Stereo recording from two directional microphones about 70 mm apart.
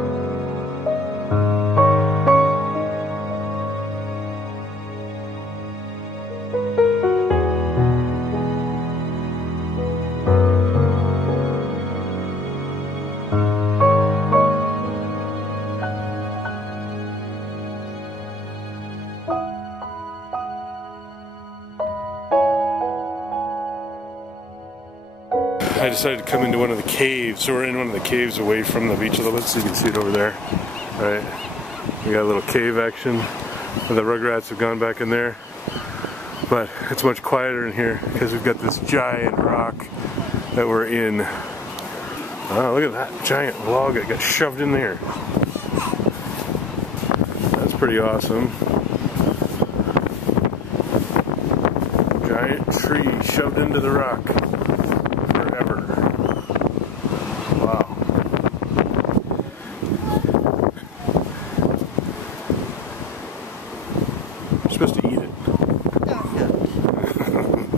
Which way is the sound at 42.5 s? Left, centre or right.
Left.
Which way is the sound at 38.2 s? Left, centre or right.
Left.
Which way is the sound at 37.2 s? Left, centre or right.
Centre.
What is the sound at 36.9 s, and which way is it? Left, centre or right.
Speech, left.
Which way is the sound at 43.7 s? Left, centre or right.
Centre.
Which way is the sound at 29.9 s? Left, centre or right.
Centre.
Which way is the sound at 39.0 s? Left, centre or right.
Left.